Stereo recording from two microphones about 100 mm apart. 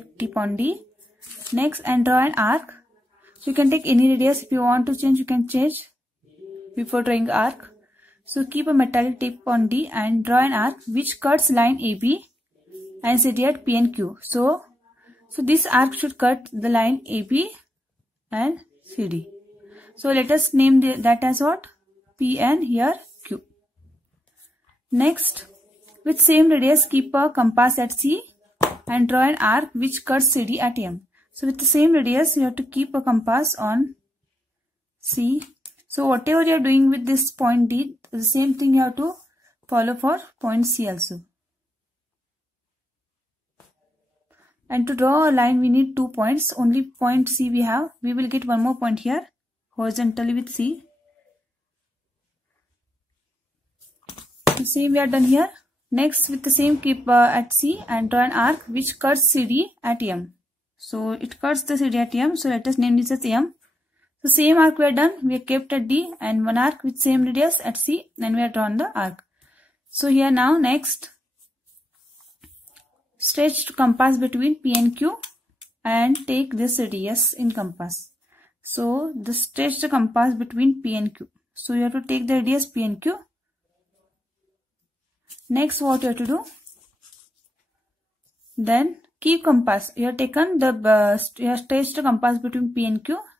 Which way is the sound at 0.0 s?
20° right (ahead or behind).